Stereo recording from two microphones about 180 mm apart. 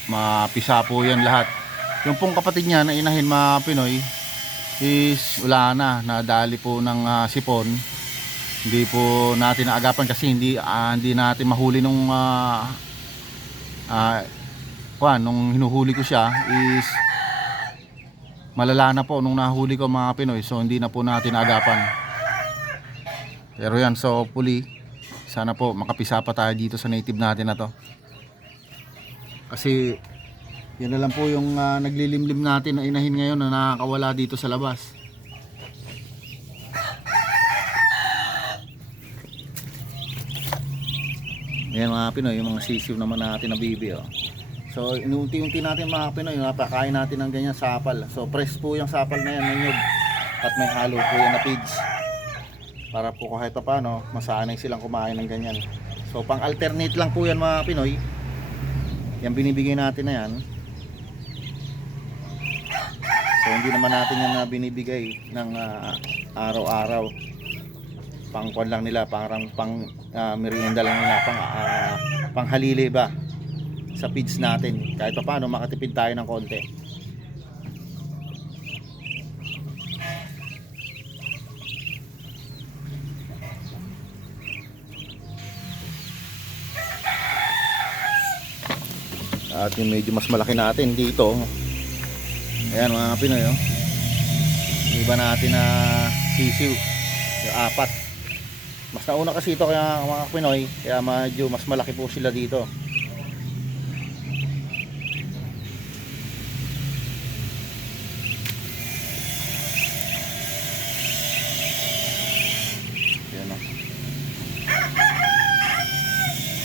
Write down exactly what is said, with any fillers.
Mapisa po yan lahat. Yung pong kapatid niya na inahin mga Pinoy is wala na, nadali po ng uh, sipon. Hindi po natin naagapan kasi hindi uh, hindi natin mahuli nung uh, uh, kuwan, nung hinuhuli ko siya is malala na po nung nahuli ko mga Pinoy. So hindi na po natin naagapan. Pero yan, so hopefully sana po makapisa pa tayo dito sa native natin na to. Kasi yun na lang po yung uh, naglilimlim natin na inahin ngayon na nakakawala dito sa labas. Ayan mga Pinoy, yung mga sisiw naman natin na bibi, oh. So inuunti-unti natin mga Pinoy, napakain natin ng ganyan sapal. So press po yung sapal na yan, nanyog. At may halo po yan na pigs. Para po kahit pa paano, masanay silang kumain ng ganyan. So pang alternate lang po yan mga Pinoy. Yan binibigay natin na yan. So hindi naman natin yan na binibigay ng uh, araw-araw. Pangkwan lang nila, parang pang uh, merienda lang nila, pang uh, panghalili ba sa feeds natin. Kahit pa paano makatipid tayo ng konti. At yung medyo mas malaki natin dito, ayan mga Pinoy, oh. Iba natin na sisiw, yung apat. Mas nauna kasi ito kaya mga Pinoy, kaya medyo mas malaki po sila dito.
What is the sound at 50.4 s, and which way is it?
Speech, 15° right (ahead or behind).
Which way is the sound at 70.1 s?
5° right (ahead or behind).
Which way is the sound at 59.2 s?
10° right (ahead or behind).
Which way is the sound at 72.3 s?
5° right (ahead or behind).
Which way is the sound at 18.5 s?
5° right (ahead or behind).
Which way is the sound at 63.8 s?
10° right (ahead or behind).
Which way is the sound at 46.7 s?
5° right (ahead or behind).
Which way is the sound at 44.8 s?
15° right (ahead or behind).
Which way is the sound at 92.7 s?
5° left (ahead or behind).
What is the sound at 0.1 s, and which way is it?
Speech, centre (ahead or behind).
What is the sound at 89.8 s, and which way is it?
Speech, 10° left (ahead or behind).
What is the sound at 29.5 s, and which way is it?
Speech, 10° left (ahead or behind).